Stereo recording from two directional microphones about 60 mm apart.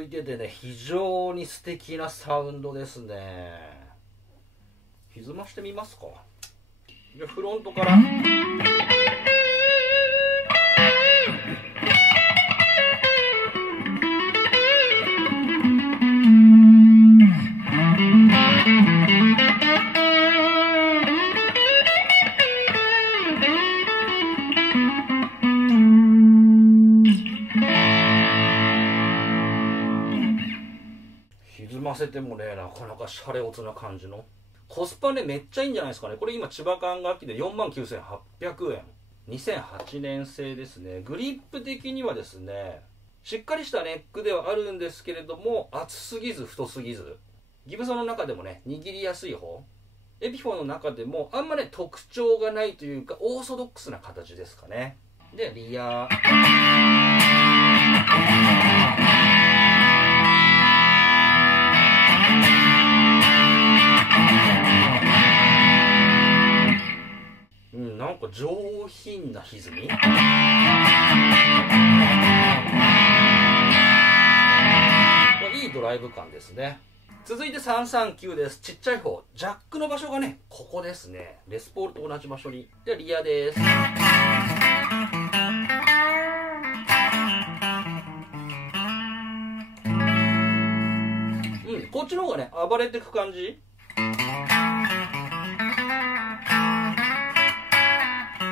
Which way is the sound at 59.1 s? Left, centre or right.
Left.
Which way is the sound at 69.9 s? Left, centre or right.
Left.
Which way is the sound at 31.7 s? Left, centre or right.
Centre.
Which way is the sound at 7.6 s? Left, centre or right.
Left.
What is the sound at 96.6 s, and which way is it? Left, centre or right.
Music, left.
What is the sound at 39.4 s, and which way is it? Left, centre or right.
Speech, centre.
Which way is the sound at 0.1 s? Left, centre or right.
Centre.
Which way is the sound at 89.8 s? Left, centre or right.
Left.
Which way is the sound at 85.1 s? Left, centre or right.
Left.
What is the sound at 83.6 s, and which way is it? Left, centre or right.
Music, left.